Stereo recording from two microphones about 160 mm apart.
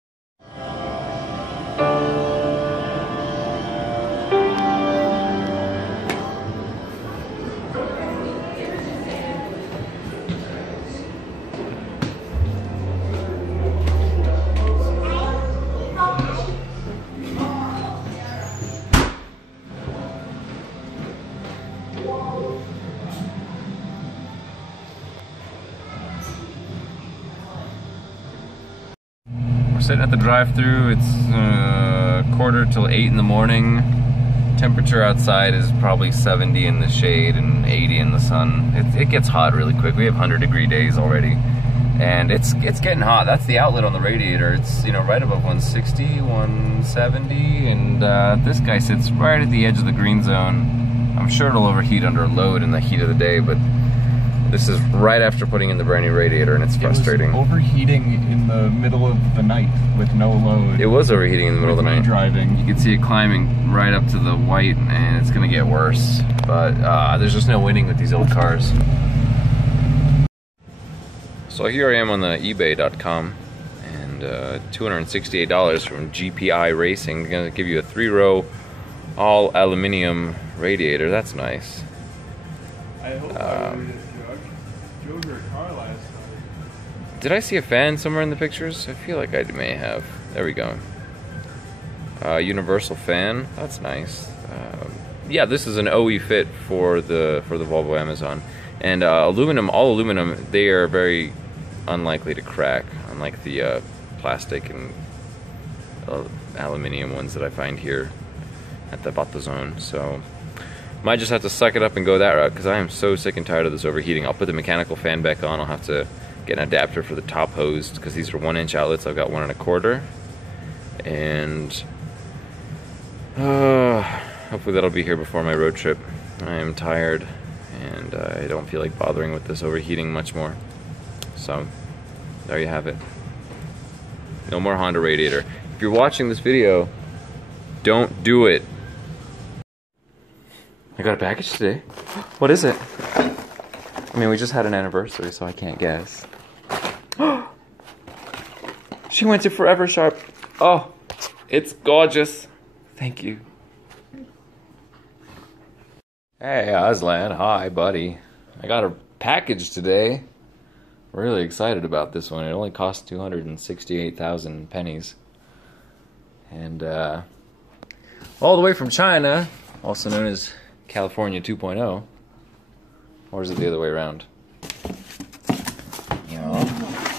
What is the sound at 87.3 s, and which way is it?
Speech, centre (ahead or behind).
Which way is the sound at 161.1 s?
10° left (ahead or behind).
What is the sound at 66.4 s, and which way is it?
Speech, 5° left (ahead or behind).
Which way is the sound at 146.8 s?
15° left (ahead or behind).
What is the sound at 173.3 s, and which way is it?
Speech, 15° left (ahead or behind).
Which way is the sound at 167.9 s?
20° left (ahead or behind).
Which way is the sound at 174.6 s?
5° right (ahead or behind).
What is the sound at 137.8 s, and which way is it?
Speech, 5° left (ahead or behind).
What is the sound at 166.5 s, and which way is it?
Speech, 10° left (ahead or behind).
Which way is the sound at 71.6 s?
5° left (ahead or behind).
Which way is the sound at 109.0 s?
Centre (ahead or behind).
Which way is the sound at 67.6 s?
5° right (ahead or behind).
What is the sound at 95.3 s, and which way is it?
Speech, centre (ahead or behind).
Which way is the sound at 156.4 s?
10° left (ahead or behind).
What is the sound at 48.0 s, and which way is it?
Speech, 15° left (ahead or behind).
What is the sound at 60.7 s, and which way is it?
Speech, 15° left (ahead or behind).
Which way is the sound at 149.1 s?
15° left (ahead or behind).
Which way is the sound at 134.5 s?
Centre (ahead or behind).